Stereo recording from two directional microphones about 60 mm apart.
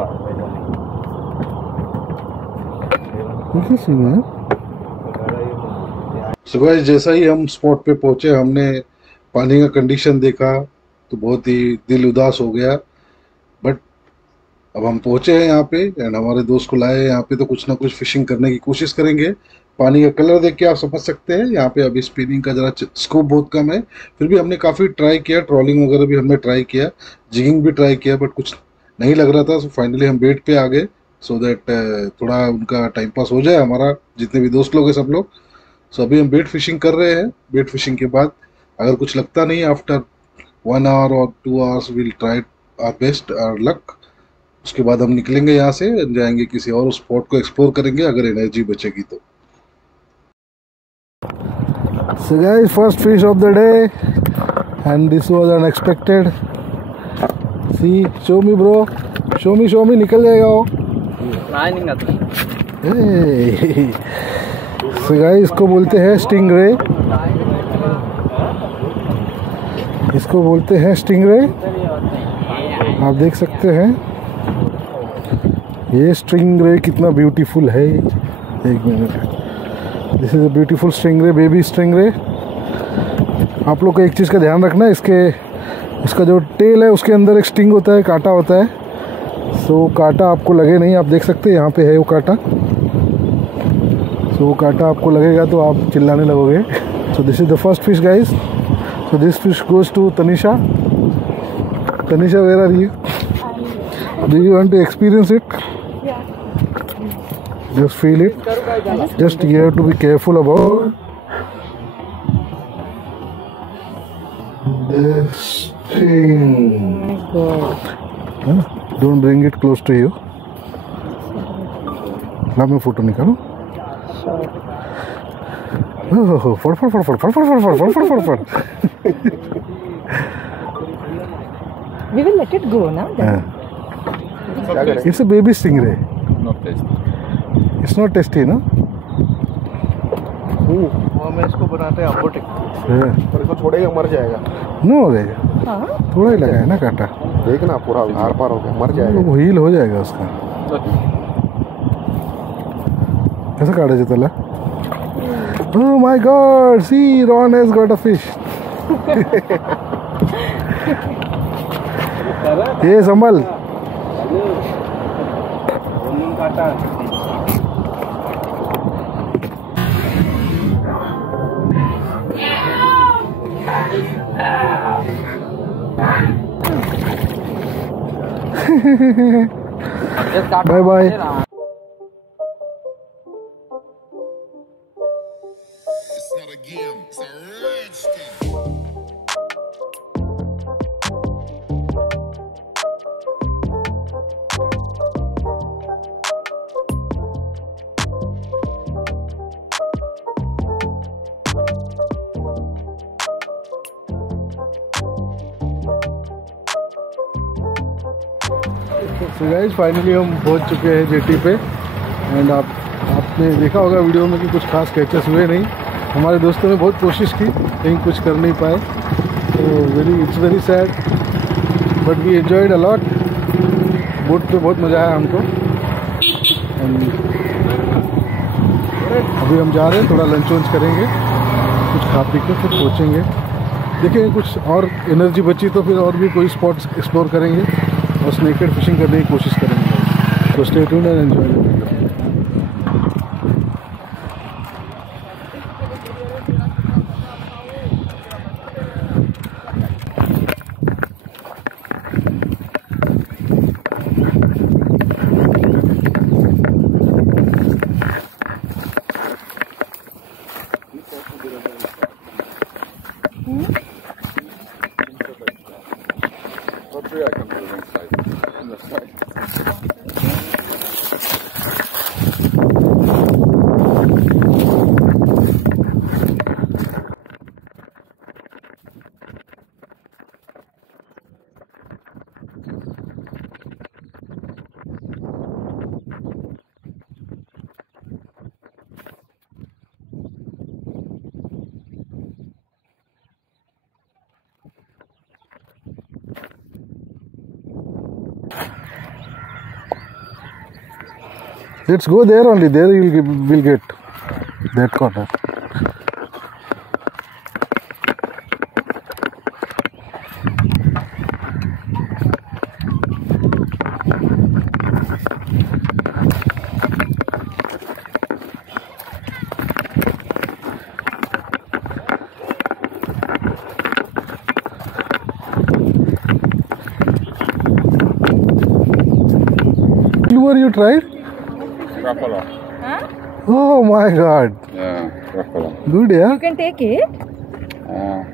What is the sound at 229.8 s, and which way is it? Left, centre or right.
Speech, left.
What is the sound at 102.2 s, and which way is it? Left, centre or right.
Speech, right.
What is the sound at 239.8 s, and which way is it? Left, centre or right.
Vehicle, centre.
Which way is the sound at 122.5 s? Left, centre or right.
Right.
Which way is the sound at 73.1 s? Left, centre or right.
Right.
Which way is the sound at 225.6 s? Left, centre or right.
Left.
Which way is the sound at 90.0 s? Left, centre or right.
Right.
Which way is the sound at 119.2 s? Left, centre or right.
Right.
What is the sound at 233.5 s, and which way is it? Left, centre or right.
Vehicle, centre.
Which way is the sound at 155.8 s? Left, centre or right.
Right.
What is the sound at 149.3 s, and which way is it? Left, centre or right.
Speech, right.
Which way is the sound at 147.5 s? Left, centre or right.
Right.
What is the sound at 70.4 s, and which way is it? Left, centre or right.
Speech, right.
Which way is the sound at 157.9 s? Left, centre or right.
Right.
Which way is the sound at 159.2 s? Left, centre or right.
Right.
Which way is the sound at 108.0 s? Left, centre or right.
Right.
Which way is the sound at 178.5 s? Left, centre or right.
Right.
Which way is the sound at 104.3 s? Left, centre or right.
Right.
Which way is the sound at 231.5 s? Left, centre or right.
Left.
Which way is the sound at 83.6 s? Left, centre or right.
Right.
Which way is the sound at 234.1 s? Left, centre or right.
Centre.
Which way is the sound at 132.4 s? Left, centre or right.
Right.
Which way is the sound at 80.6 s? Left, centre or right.
Right.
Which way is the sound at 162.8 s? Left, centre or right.
Right.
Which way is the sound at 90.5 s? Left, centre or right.
Right.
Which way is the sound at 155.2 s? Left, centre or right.
Right.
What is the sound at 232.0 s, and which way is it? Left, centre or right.
Speech, centre.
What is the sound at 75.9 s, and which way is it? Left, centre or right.
Speech, right.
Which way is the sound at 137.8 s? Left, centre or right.
Right.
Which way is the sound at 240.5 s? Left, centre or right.
Centre.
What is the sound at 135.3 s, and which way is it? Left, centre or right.
Speech, right.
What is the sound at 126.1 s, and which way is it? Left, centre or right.
Speech, right.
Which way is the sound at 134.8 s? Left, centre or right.
Right.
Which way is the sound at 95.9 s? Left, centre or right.
Right.